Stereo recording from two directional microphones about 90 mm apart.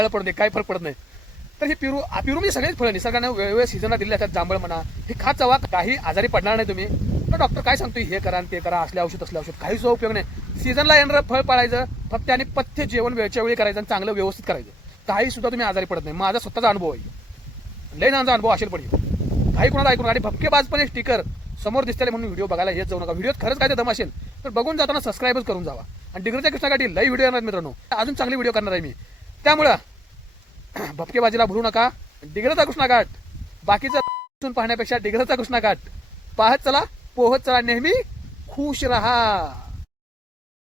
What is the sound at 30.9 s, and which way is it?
Speech, 25° right (ahead or behind).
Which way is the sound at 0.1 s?
25° right (ahead or behind).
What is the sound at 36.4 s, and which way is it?
Speech, 40° right (ahead or behind).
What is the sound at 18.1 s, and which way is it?
Speech, 40° right (ahead or behind).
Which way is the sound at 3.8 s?
35° right (ahead or behind).